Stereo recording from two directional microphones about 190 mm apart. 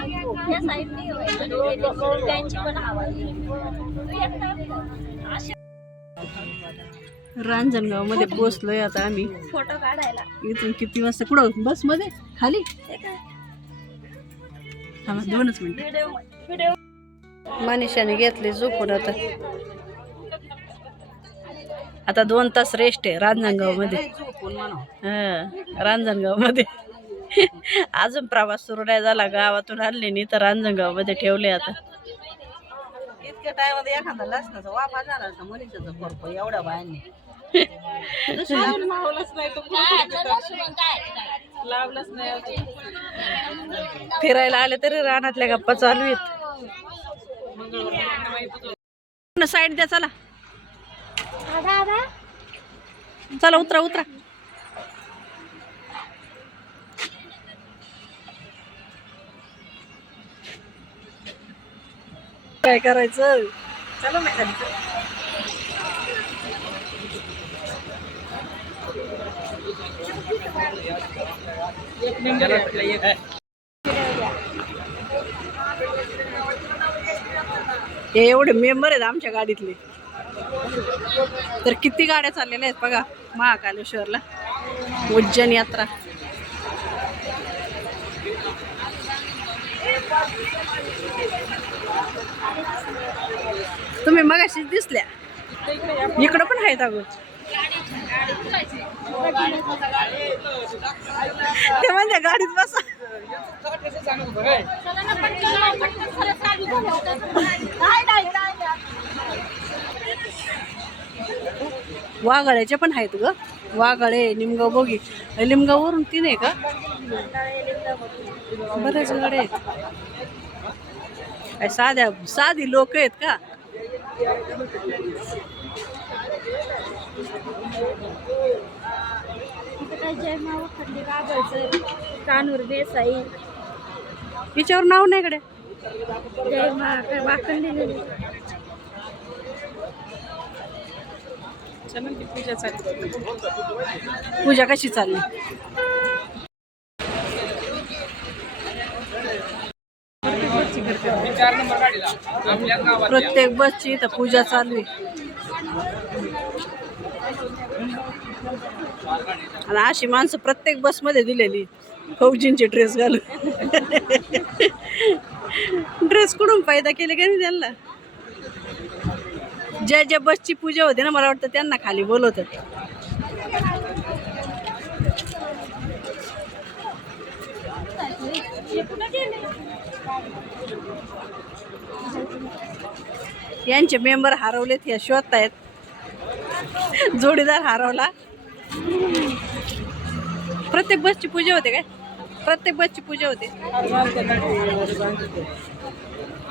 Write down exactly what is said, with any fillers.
या साईडने त्यांची पण आवाज रांजणगाव मध्ये पोहोचलोय आता आम्ही फोटो काढायला. इथून किती वाजता कुठं बस मध्ये खाली दोनच मिनिट. मनीषाने घेतले झोपून. आता आता दोन तास रेस्ट आहे रांजणगाव मध्ये. हा रांजणगाव मध्ये अजून प्रवास सुरू नाही झाला. गावातून आणले नाही तर रांजणगाव मध्ये ठेवले. आता इतक्या टायमध्ये एखादा लसणाचा वाफा झाला तर मनीषाचा करपो एवढ्या बायांनी लावलंच नाही. फिरायला आले तरी रानातल्या गप्पा चालू आहेत. साईड द्या. चला चला उतरा उतरा. काय करायचं. चला मी खाली. हे एवढे मेंबर आहेत आमच्या गाडीतले. तर किती गाड्या चाललेल्या आहेत बघा महाकालेश्वरला. उज्जैन यात्रा. तुम्ही मगाशीच दिसल्या. इकडं पण आहेत अगोदर. ते म्हणजे गाडीत बसा. वाघाळ्याचे पण आहेत ग. वाघाळे निमगाव बोगी. लिमगाव वरून तीन आहे का. बऱ्याच गाड्या आहेत. काय साध्या साधी लोक आहेत का. कानूर बेसाई तिच्यावर नाव नाही कडे. जय महाकाल वाखंडी. पूजा चालली. पूजा कशी चालली. प्रत्येक बसची तर पूजा चालू आहे. आणि अशी माणसं प्रत्येक बस मध्ये दिलेली फौजींचे ड्रेस घालून. ड्रेस कुठून पैदा केले का नाही त्यांना. ज्या ज्या बसची पूजा होती ना मला वाटतं त्यांना खाली बोलवतात. यांचे मेंबर हरवलेत. या शोधतायत. जोडीदार हरवला. प्रत्येक बसची पूजा होते काय. प्रत्येक बसची पूजा होते.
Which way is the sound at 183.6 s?
10° right (ahead or behind).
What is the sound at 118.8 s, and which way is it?
Speech, 10° right (ahead or behind).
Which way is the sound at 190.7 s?
Centre (ahead or behind).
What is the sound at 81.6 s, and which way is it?
Speech, centre (ahead or behind).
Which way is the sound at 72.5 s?
55° left (ahead or behind).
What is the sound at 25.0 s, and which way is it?
Speech, 5° right (ahead or behind).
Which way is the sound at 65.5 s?
45° left (ahead or behind).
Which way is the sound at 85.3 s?
Centre (ahead or behind).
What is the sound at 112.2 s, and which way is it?
A man's voice, centre (ahead or behind).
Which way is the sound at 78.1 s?
Centre (ahead or behind).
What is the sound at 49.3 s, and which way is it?
Speech, centre (ahead or behind).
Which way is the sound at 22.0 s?
Centre (ahead or behind).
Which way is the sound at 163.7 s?
Centre (ahead or behind).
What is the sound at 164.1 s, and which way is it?
Speech, centre (ahead or behind).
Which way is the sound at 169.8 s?
Centre (ahead or behind).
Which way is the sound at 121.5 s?
5° left (ahead or behind).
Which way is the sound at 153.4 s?
5° right (ahead or behind).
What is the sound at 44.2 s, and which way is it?
Speech, centre (ahead or behind).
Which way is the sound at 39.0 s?
25° left (ahead or behind).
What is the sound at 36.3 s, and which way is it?
Speech, 5° right (ahead or behind).